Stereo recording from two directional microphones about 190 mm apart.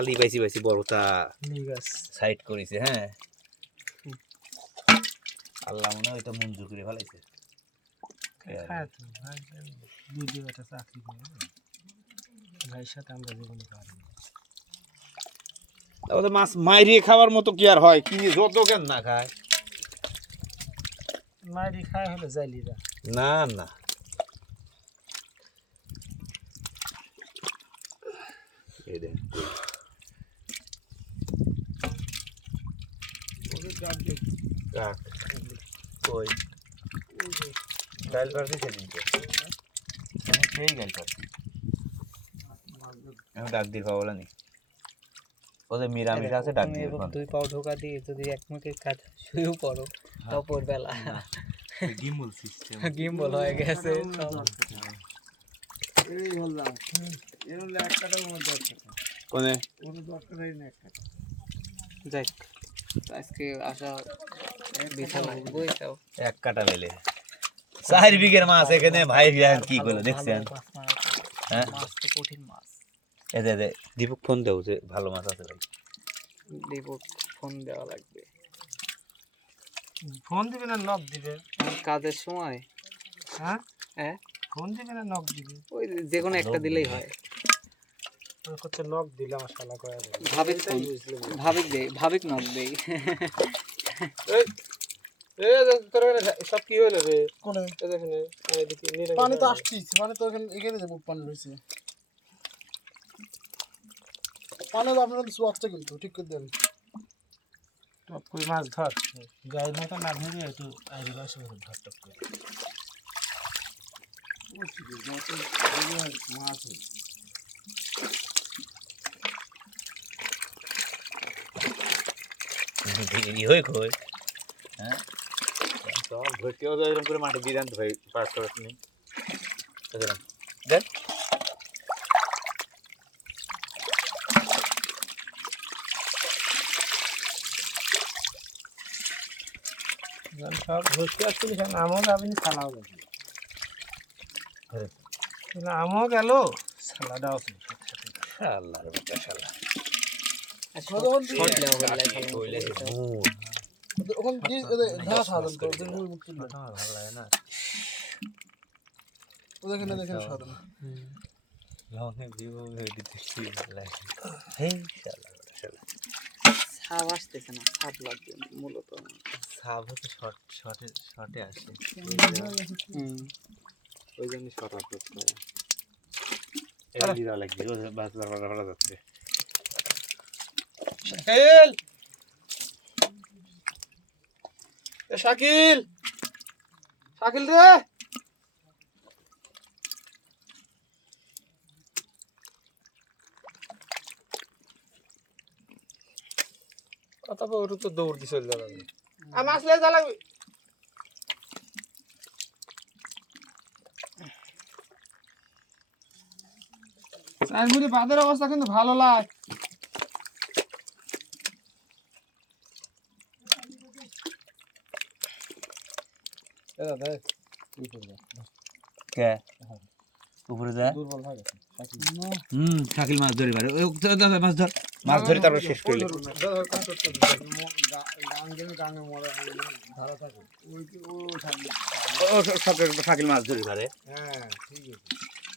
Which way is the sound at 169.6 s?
30° left (ahead or behind).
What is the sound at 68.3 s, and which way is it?
Speech, 55° right (ahead or behind).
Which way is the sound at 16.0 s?
45° right (ahead or behind).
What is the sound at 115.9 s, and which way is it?
Speech, 5° left (ahead or behind).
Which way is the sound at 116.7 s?
40° left (ahead or behind).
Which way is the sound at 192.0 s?
45° left (ahead or behind).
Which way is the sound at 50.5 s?
5° left (ahead or behind).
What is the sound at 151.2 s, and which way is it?
Speech, centre (ahead or behind).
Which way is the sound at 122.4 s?
55° left (ahead or behind).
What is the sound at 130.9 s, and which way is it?
Drip, 15° right (ahead or behind).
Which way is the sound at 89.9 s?
25° left (ahead or behind).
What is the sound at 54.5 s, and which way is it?
Speech, 20° left (ahead or behind).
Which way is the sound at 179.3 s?
55° left (ahead or behind).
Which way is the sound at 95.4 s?
15° right (ahead or behind).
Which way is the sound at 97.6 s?
35° right (ahead or behind).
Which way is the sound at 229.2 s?
10° left (ahead or behind).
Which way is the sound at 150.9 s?
20° left (ahead or behind).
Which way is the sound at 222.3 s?
5° left (ahead or behind).